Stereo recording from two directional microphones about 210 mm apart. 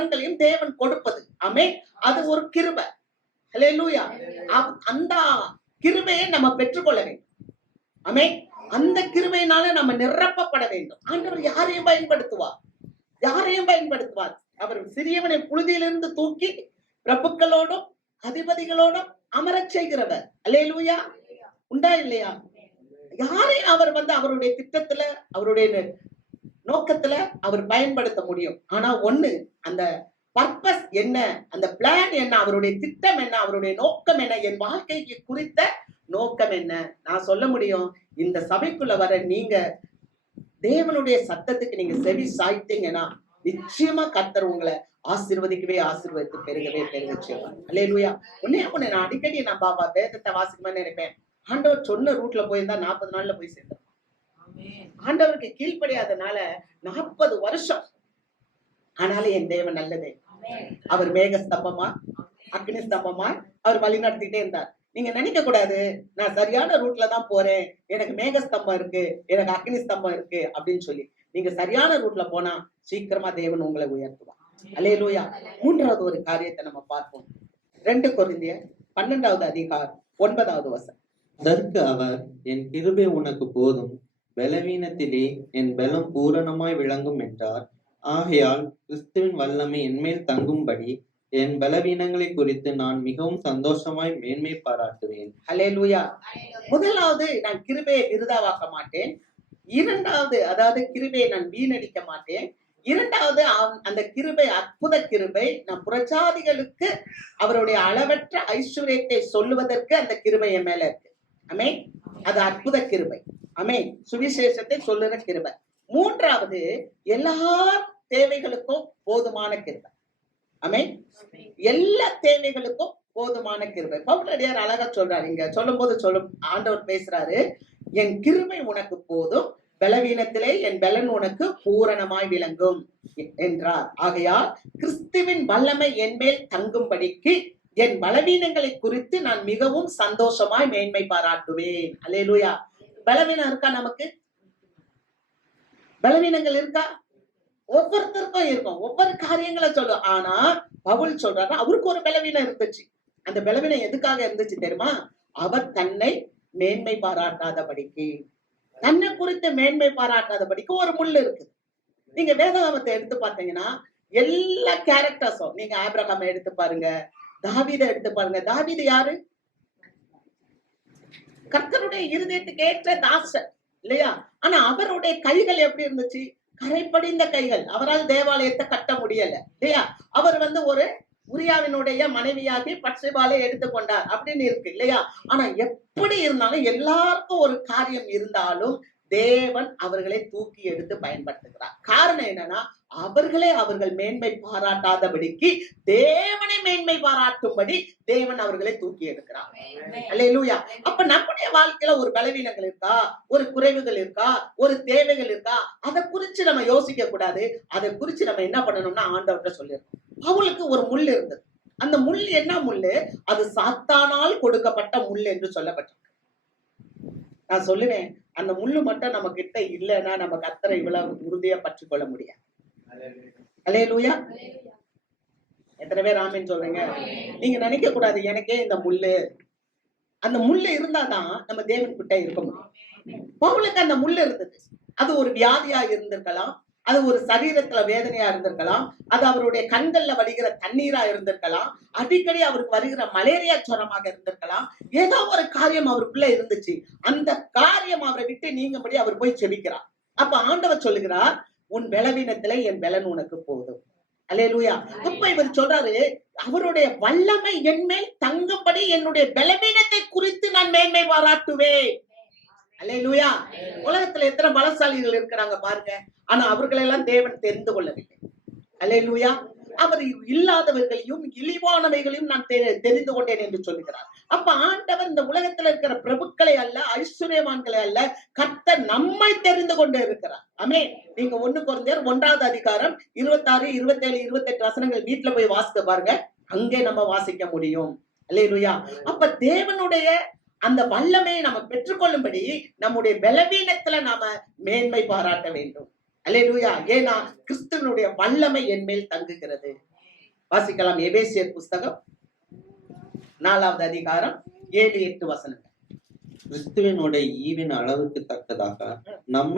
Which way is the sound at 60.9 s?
30° left (ahead or behind).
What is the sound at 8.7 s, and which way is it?
A woman's voice, 30° left (ahead or behind).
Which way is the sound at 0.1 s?
30° left (ahead or behind).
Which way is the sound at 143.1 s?
30° left (ahead or behind).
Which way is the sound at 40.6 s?
30° left (ahead or behind).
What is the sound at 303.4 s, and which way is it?
Speech, 30° left (ahead or behind).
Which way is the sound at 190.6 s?
30° left (ahead or behind).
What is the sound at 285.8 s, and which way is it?
Speech, 30° left (ahead or behind).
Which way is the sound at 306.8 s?
30° left (ahead or behind).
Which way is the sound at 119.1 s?
30° left (ahead or behind).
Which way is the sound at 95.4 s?
30° left (ahead or behind).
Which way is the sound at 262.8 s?
30° left (ahead or behind).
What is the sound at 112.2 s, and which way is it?
Speech, 30° left (ahead or behind).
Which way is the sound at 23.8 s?
30° left (ahead or behind).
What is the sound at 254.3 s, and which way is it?
A woman's voice, 30° left (ahead or behind).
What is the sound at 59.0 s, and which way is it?
A woman's voice, 30° left (ahead or behind).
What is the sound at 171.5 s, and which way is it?
Speech, 30° left (ahead or behind).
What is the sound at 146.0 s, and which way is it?
A woman's voice, 30° left (ahead or behind).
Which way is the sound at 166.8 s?
30° left (ahead or behind).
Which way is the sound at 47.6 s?
30° left (ahead or behind).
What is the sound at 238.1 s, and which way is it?
A woman's voice, 30° left (ahead or behind).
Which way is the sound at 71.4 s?
30° left (ahead or behind).